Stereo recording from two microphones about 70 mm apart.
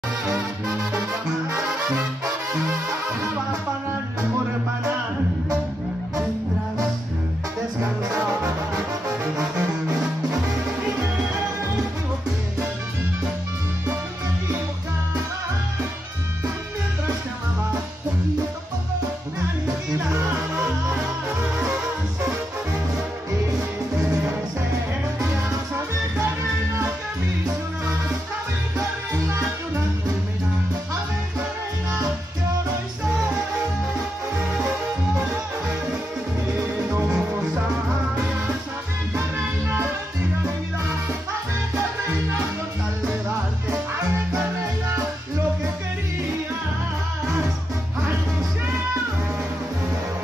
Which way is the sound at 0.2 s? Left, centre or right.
Centre.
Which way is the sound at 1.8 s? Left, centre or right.
Centre.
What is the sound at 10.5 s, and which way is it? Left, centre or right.
Music, centre.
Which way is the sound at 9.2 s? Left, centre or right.
Right.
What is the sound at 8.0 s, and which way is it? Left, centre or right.
Music, right.